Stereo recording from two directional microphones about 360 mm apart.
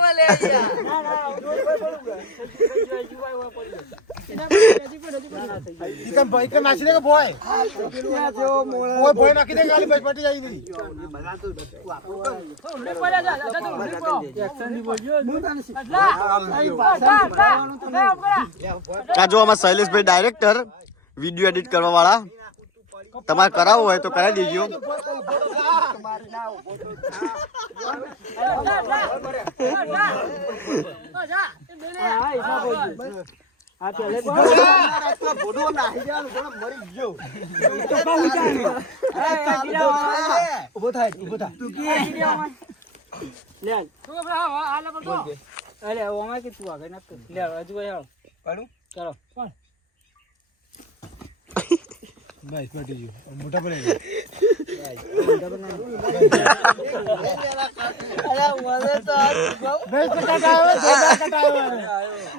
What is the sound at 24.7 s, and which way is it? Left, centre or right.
A man's voice, centre.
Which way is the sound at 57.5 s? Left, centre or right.
Centre.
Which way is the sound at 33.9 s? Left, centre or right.
Left.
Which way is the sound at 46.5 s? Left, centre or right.
Centre.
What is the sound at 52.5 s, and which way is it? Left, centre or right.
A man's voice, left.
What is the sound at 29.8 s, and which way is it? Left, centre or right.
Speech, centre.